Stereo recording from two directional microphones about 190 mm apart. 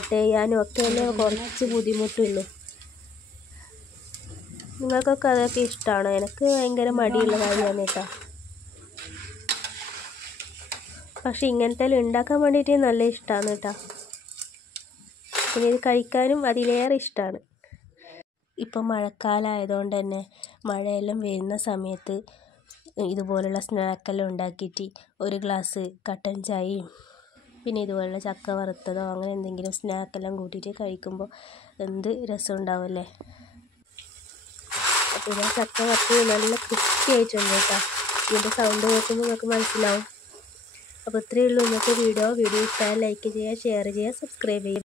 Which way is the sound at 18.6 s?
25° left (ahead or behind).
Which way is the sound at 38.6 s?
15° left (ahead or behind).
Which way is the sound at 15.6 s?
10° left (ahead or behind).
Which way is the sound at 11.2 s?
10° left (ahead or behind).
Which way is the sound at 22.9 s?
30° left (ahead or behind).